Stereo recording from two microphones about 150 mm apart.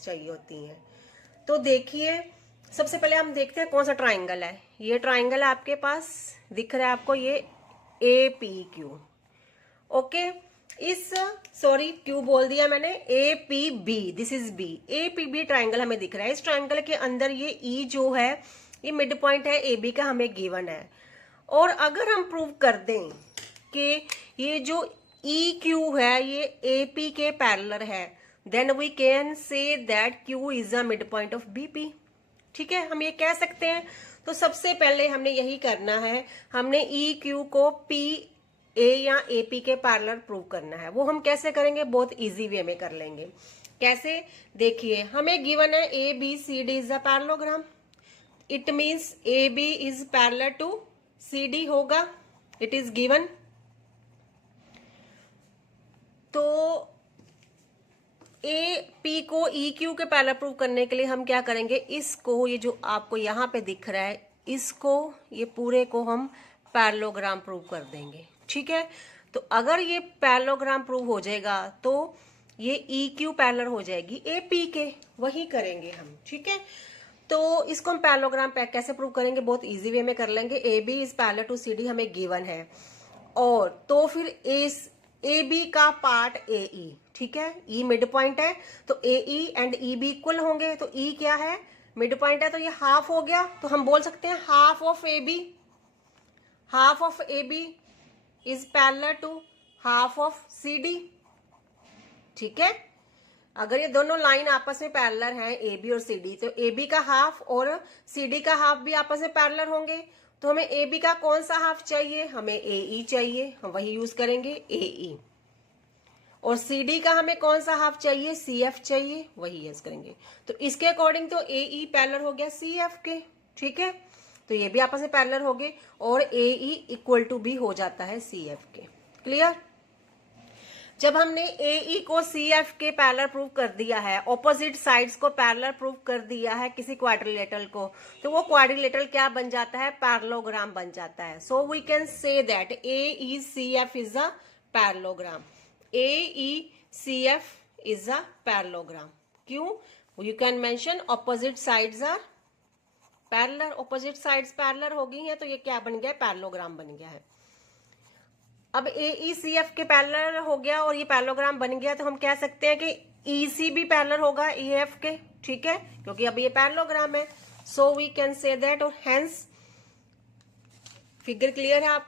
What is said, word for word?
चाहिए होती हैं। तो देखिए सबसे पहले हम देखते हैं कौन सा ट्राइंगल है। ये ट्राइंगल है आपके पास, दिख रहा है आपको ये ए पी क्यू। ओके, इस सॉरी क्यू बोल दिया मैंने, A P B, this is B. A P B triangle हमें दिख रहा है। इस ट्राइंगल के अंदर ये ई जो है ये मिड पॉइंट है ए बी का, हमें गिवन है। और अगर हम प्रूव कर दें कि ये जो ई क्यू है ये ए पी के पैरेलल है, then we can say that Q is a mid point of B P. ठीक है, हम ये कह सकते हैं। तो सबसे पहले हमने यही करना है, हमने ई क्यू को पी ए या ए पी के पैरेलल प्रूव करना है। वो हम कैसे करेंगे, बहुत इजी वे में कर लेंगे। कैसे, देखिए हमें गिवन है A B C D is a parallelogram, it means A B is parallel to C D होगा, इट इज गिवन। तो ए पी को ई क्यू के पैरेलल प्रूव करने के लिए हम क्या करेंगे, इसको ये जो आपको यहां पे दिख रहा है इसको ये पूरे को हम पैरेललोग्राम प्रूव कर देंगे। ठीक है, तो अगर ये पैरेललोग्राम प्रूव हो जाएगा तो ये ई क्यू पैरेलल हो जाएगी ए पी के, वही करेंगे हम। ठीक है, तो इसको हम पैरेललोग्राम कैसे प्रूव करेंगे, बहुत इजी वे में कर लेंगे। A B is parallel to C D हमें गिवन है, और तो फिर इस ए बी का पार्ट ए ई, ठीक है, ई मिड पॉइंट है तो ए E and E B equal होंगे। तो ई क्या है, मिड पॉइंट है, तो ये हाफ हो गया। तो हम बोल सकते हैं half of A B, half of A B is parallel to half of C D. ठीक है, अगर ये दोनों लाइन आपस में पैरेलल हैं ए बी और सी डी, तो ए बी का हाफ और सी डी का हाफ भी आपस में पैरेलल होंगे। तो हमें ए बी का कौन सा हाफ चाहिए, हमें ए ई चाहिए, हम वही यूज करेंगे ए ई। और सी डी का हमें कौन सा हाफ चाहिए, सी एफ चाहिए, वही यूज करेंगे। तो इसके अकॉर्डिंग तो ए ई पैरेलल हो गया सी एफ के। ठीक है, तो ये भी आपस में पैरेलल हो गए और ए ई इक्वल टू भी हो जाता है सी एफ के। क्लियर, जब हमने ए ई को सी एफ के पैरेलल प्रूव कर दिया है, ऑपोजिट साइड्स को पैरेलल प्रूव कर दिया है किसी क्वाड्रिलेटरल को, तो वो क्वाड्रिलेटरल क्या बन जाता है, पैरेललोग्राम बन जाता है। So we can say that A E C F is a parallelogram, A E C F is a parallelogram. क्यों, you can mention opposite sides are parallel, opposite sides parallel हो गई हैं, तो ये क्या बन गया, पैरेललोग्राम बन गया है। अब ए ई सी एफ के पैरेलल हो गया और ये पैरेललोग्राम बन गया, तो हम कह सकते हैं कि ई सी भी पैरेलल होगा ई एफ के। ठीक है, क्योंकि अब ये पैरेललोग्राम है। So we can say that, और हेंस फिगर क्लियर है आपको।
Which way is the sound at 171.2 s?
45° left (ahead or behind).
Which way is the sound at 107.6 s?
25° left (ahead or behind).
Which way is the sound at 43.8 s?
55° left (ahead or behind).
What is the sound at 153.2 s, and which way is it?
A woman's voice, 30° left (ahead or behind).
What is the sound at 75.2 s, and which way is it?
A woman's voice, 40° left (ahead or behind).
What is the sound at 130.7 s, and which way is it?
A woman's voice, 40° left (ahead or behind).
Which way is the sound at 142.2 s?
35° left (ahead or behind).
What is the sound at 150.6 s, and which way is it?
A woman's voice, 35° left (ahead or behind).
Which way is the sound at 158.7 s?
25° left (ahead or behind).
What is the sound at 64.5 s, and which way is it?
A woman's voice, centre (ahead or behind).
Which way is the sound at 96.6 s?
25° left (ahead or behind).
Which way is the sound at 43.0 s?
20° left (ahead or behind).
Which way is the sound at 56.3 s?
20° left (ahead or behind).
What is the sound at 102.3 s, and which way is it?
A woman's voice, 25° left (ahead or behind).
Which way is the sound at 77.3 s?
25° left (ahead or behind).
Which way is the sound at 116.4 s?
30° left (ahead or behind).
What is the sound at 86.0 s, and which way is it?
A woman's voice, 20° left (ahead or behind).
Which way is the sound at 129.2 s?
25° left (ahead or behind).